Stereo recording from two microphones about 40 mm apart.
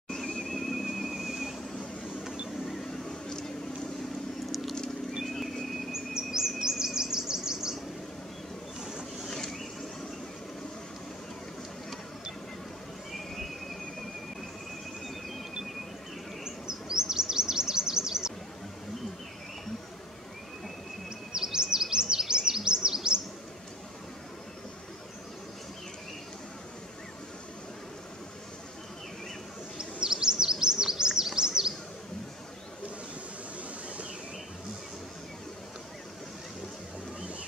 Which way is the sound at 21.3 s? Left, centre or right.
Centre.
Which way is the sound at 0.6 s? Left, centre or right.
Centre.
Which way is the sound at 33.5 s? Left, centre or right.
Right.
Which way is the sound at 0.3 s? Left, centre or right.
Centre.